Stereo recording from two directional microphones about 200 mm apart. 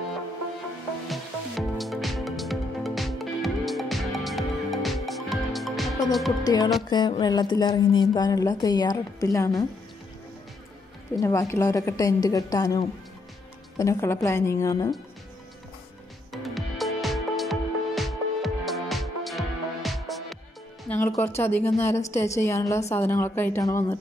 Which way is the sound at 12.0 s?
15° left (ahead or behind).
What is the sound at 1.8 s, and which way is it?
Music, centre (ahead or behind).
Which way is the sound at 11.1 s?
15° left (ahead or behind).